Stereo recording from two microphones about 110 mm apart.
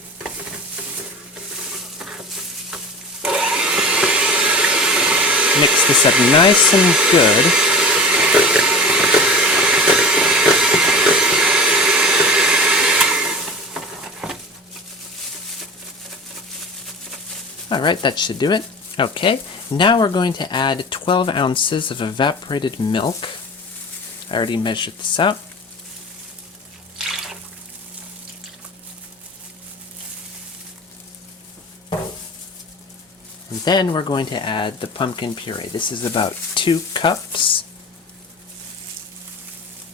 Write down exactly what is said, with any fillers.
Mix this up nice and good. Alright, that should do it. Okay, now we're going to add twelve ounces of evaporated milk. I already measured this out. And then we're going to add the pumpkin puree. This is about two cups.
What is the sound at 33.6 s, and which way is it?
Speech, 40° left (ahead or behind).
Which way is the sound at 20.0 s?
45° left (ahead or behind).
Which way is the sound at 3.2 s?
5° right (ahead or behind).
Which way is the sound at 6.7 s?
5° right (ahead or behind).